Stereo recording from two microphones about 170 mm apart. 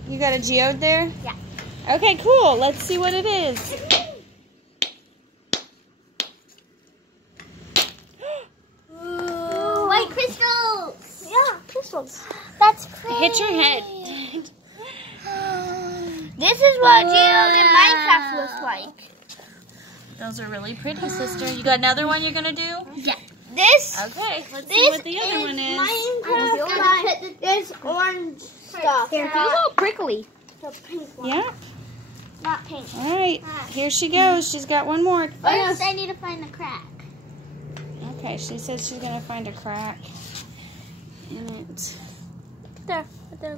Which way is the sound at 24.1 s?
25° right (ahead or behind).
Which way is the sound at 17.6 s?
75° right (ahead or behind).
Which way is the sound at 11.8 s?
5° left (ahead or behind).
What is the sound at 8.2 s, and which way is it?
Mechanisms, 40° right (ahead or behind).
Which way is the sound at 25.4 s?
40° right (ahead or behind).